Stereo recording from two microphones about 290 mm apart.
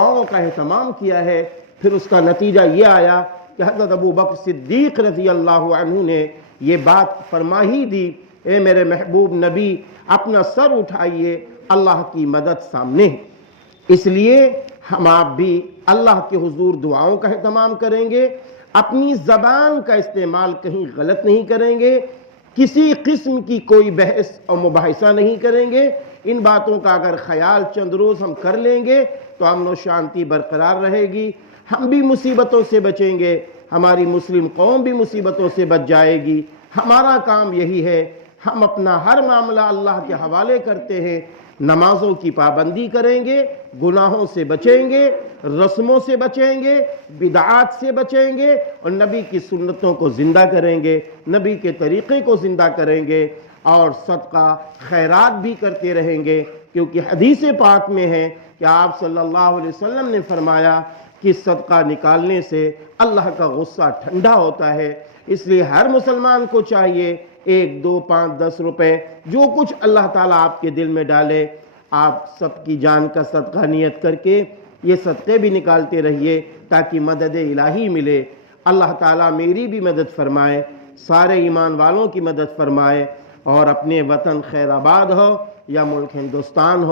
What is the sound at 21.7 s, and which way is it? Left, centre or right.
A man's voice, left.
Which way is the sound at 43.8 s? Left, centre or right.
Left.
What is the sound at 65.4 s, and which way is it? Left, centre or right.
A man's voice, left.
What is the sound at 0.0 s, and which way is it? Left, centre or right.
A man's voice, left.